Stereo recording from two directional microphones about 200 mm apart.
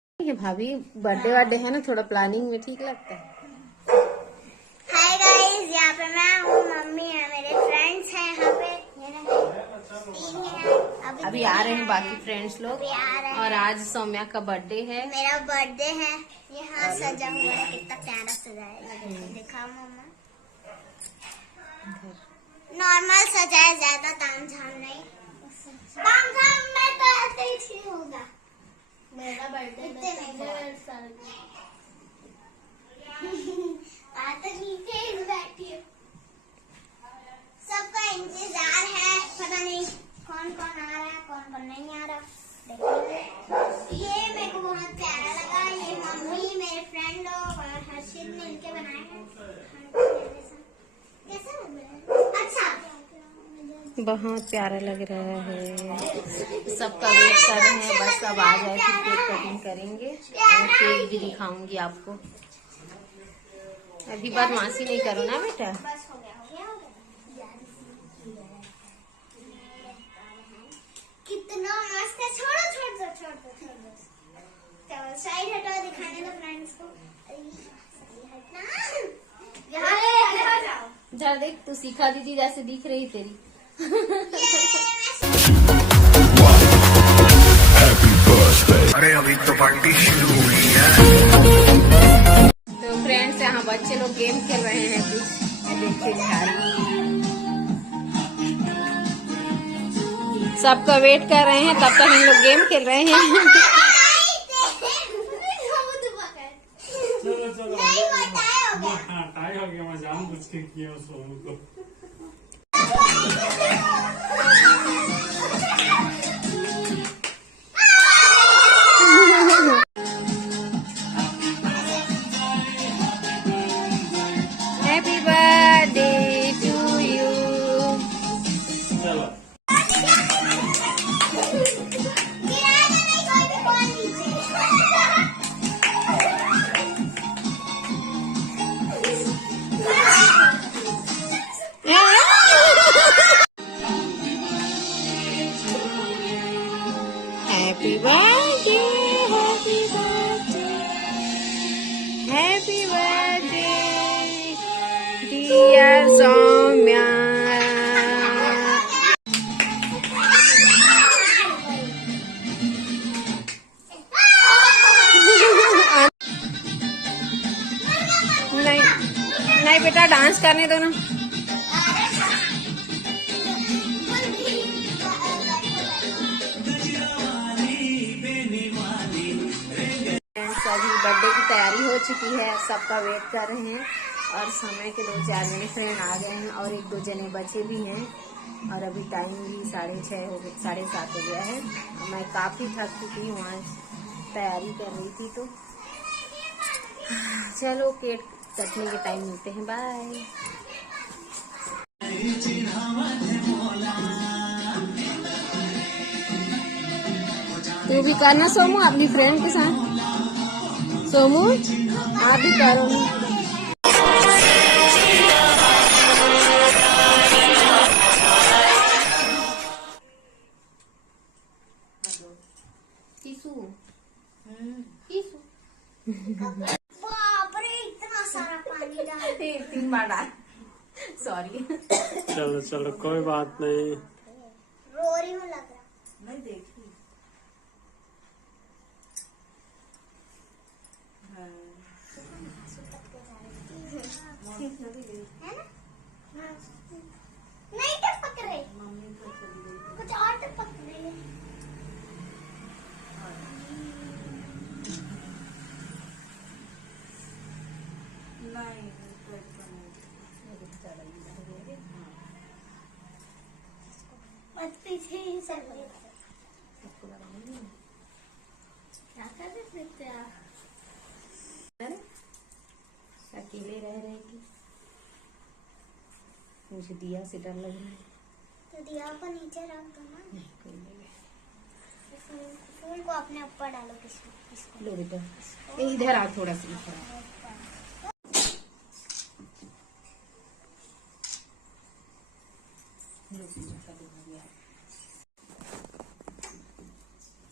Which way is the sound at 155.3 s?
5° left (ahead or behind).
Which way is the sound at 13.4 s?
Centre (ahead or behind).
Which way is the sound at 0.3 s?
10° left (ahead or behind).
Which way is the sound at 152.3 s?
10° left (ahead or behind).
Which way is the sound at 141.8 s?
30° left (ahead or behind).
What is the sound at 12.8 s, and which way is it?
A woman's voice, 20° left (ahead or behind).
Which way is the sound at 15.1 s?
15° left (ahead or behind).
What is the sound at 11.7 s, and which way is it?
A woman's voice, 5° left (ahead or behind).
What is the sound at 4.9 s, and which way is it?
Child singing, 15° left (ahead or behind).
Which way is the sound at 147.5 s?
30° left (ahead or behind).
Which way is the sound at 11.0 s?
10° right (ahead or behind).